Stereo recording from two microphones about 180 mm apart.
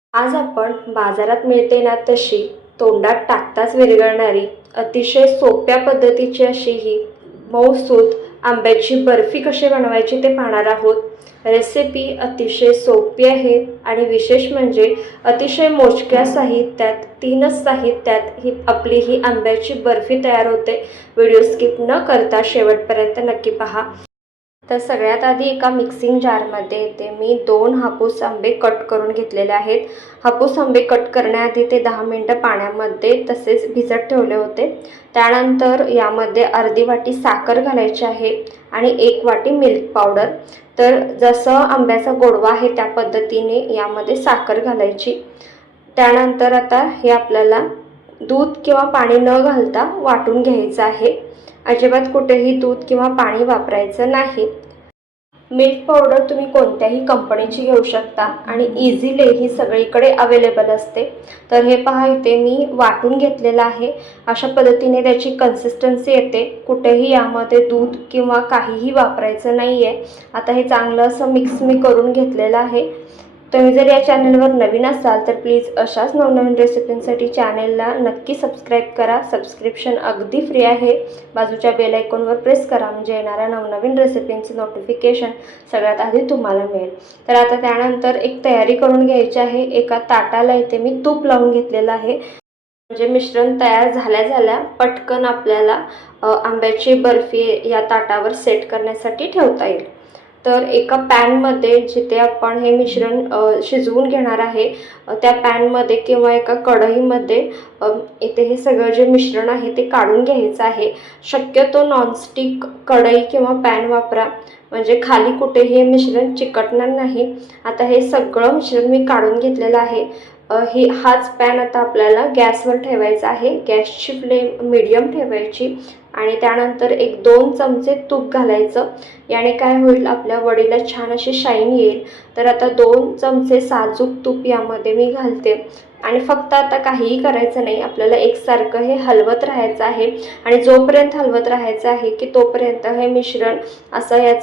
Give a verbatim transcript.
आज आपण बाजारात मिळते ना तशी तोंडात टाकताच विरघळणारी अतिशय सोप्या पद्धतीची अशी ही मऊसूत आंब्याची बर्फी कशी बनवायची ते पाहणार आहोत। रेसिपी अतिशय सोपी आहे आणि विशेष म्हणजे अतिशय मोजक्या साहित्यात तीनच साहित्यात ही आपली ही आंब्याची बर्फी तयार होते। व्हिडिओ स्किप न करता शेवटपर्यंत नक्की पहा। तर सगळ्यात आधी एका मिक्सिंग जारमध्ये येते मी दोन हापूस आंबे कट करून घेतलेले आहेत। हापूस आंबे कट करण्याआधी ते दहा मिनिटं पाण्यामध्ये तसेच भिजत ठेवले होते। त्यानंतर यामध्ये अर्धी वाटी साखर घालायची आहे आणि एक वाटी मिल्क पावडर। तर जसं आंब्याचा गोडवा आहे त्या पद्धतीने यामध्ये साखर घालायची। त्यानंतर आता हे आपल्याला दूध किंवा पाणी न घालता वाटून घ्यायचं आहे। अजिबात कुठेही दूध किंवा पाणी वापरायचं नाही। मिल्क पावडर तुम्ही कोणत्याही कंपनीची घेऊ शकता आणि इझिली ही सगळीकडे अवेलेबल असते। तर हे पहा इथे मी वाटून घेतलेलं आहे। अशा पद्धतीने त्याची कन्सिस्टन्सी येते। कुठेही यामध्ये दूध किंवा काहीही वापरायचं नाही आहे। आता हे चांगलं असं मिक्स मी करून घेतलेलं आहे। तुम्ही जर या चॅनलवर नवीन असाल तर प्लीज अशाच नवनवीन रेसिपींसाठी चॅनलला नक्की सबस्क्राईब करा। सबस्क्रिप्शन अगदी फ्री आहे। बाजूच्या बेल आयकॉनवर प्रेस करा म्हणजे येणाऱ्या नवनवीन रेसिपींचे नोटिफिकेशन सगळ्यात आधी तुम्हाला मिळेल। तर आता त्यानंतर एक तयारी करून घ्यायची आहे। एका ताटाला इथे मी तूप लावून घेतलेलं आहे म्हणजे मिश्रण तयार झाल्या झाल्या पटकन आपल्याला आंब्याची बर्फी या ताटावर सेट करण्यासाठी ठेवता येईल। तर एका पॅनमध्ये जिथे आपण हे मिश्रण शिजवून घेणार आहे त्या पॅनमध्ये किंवा एका कढईमध्ये इथे हे सगळं जे मिश्रण आहे ते काढून घ्यायचं आहे। शक्यतो नॉनस्टिक कढई किंवा पॅन वापरा म्हणजे खाली कुठेही हे मिश्रण चिकटणार नाही। आता हे सगळं मिश्रण मी काढून घेतलेलं आहे। ही हाच पॅन आता आपल्याला गॅसवर ठेवायचा आहे। गॅसची फ्लेम मीडियम ठेवायची आणि त्यानंतर एक दोन चमचे तूप घालायचं। याने काय होईल आपल्या वडीला छान अशी शाईन येईल। तर आता दोन चमचे साजूक तूप यामध्ये मी घालते आणि फक्त आता काहीही करायचं नाही। आपल्याला एकसारखं हे हलवत राहायचं आहे आणि जोपर्यंत हलवत राहायचं आहे की तोपर्यंत हे मिश्रण असं याचं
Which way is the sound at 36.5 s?
15° left (ahead or behind).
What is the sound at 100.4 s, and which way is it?
A woman's voice, 10° right (ahead or behind).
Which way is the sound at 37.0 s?
10° right (ahead or behind).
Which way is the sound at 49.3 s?
10° right (ahead or behind).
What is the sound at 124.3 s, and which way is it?
A woman's voice, 10° right (ahead or behind).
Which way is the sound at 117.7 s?
5° right (ahead or behind).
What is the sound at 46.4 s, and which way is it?
A woman's voice, 10° right (ahead or behind).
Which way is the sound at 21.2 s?
10° right (ahead or behind).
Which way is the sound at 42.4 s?
5° right (ahead or behind).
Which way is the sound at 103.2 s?
5° right (ahead or behind).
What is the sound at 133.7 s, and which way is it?
A woman's voice, 15° left (ahead or behind).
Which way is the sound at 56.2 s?
5° right (ahead or behind).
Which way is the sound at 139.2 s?
5° right (ahead or behind).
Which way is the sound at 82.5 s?
10° right (ahead or behind).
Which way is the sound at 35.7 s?
5° right (ahead or behind).